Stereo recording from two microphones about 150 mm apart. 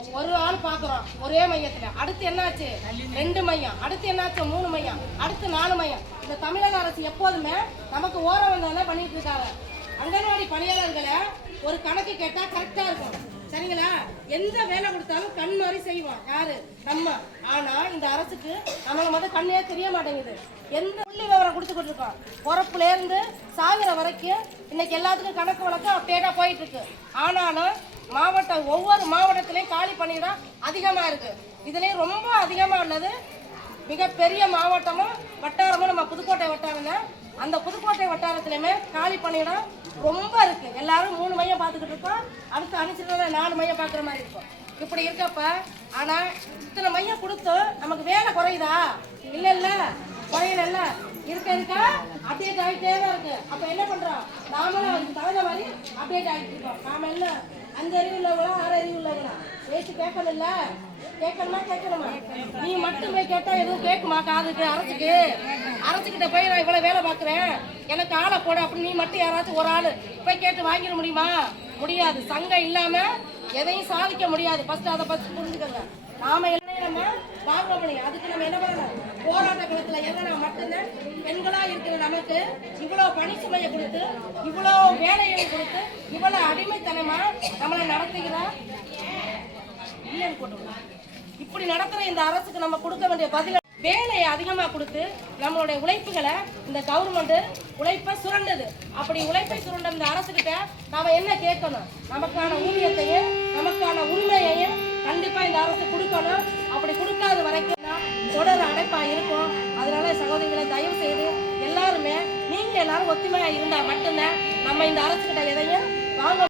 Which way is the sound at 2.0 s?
Centre (ahead or behind).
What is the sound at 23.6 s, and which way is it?
A woman's voice, 20° right (ahead or behind).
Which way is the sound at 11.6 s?
35° left (ahead or behind).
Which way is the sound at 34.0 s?
10° right (ahead or behind).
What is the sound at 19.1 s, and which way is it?
A woman's voice, 35° left (ahead or behind).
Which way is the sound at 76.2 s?
20° right (ahead or behind).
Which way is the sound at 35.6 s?
5° right (ahead or behind).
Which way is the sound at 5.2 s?
5° left (ahead or behind).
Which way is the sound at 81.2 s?
80° left.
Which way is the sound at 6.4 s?
15° left (ahead or behind).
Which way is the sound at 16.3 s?
60° left (ahead or behind).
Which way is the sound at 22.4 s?
20° right (ahead or behind).